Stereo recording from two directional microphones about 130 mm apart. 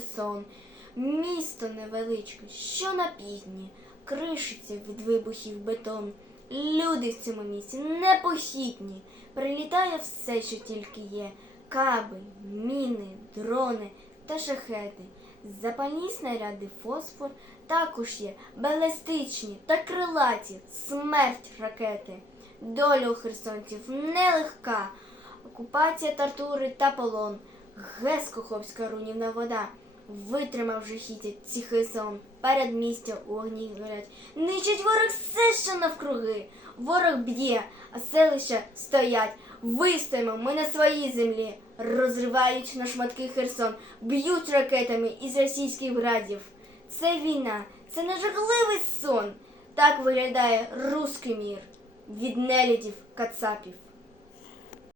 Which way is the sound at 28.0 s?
15° right (ahead or behind).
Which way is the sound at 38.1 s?
25° right (ahead or behind).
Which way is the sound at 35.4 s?
15° right (ahead or behind).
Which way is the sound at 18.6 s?
25° right (ahead or behind).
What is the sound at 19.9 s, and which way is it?
A child's voice, 15° right (ahead or behind).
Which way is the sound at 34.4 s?
30° right (ahead or behind).